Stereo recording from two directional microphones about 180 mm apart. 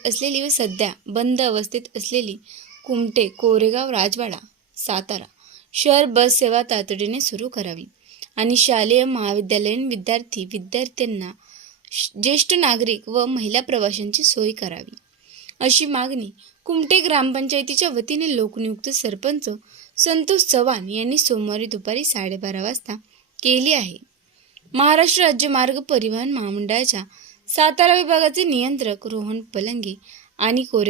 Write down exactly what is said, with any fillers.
असलेली व सध्या बंद अवस्थेत असलेली कुमटे, कोरेगाव, राजवाडा, सातारा शहर बस सेवा तातडीने सुरू करावी आणि शालेय महाविद्यालयीन विद्यार्थी विद्यार्थ्यांना ज्येष्ठ नागरिक व महिला प्रवाशांची सोय करावी अशी मागणी कुमटे ग्रामपंचायतीच्या वतीने लोकनियुक्त सरपंच संतोष चव्हाण यांनी सोमवारी दुपारी साडेबारा वाजता केली आहे. महाराष्ट्र राज्य मार्ग परिवहन महामंडळाच्या सातारा विभागाचे नियंत्रक रोहन पलंगे आणि कोरे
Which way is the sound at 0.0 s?
35° right (ahead or behind).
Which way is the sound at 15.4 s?
35° right (ahead or behind).